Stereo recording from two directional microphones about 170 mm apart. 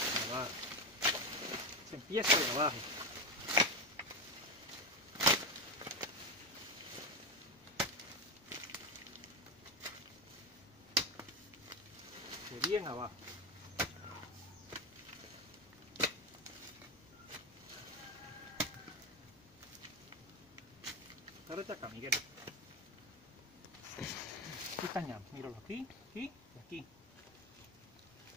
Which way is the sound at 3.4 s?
20° right (ahead or behind).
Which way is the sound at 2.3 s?
25° right (ahead or behind).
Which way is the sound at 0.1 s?
25° right (ahead or behind).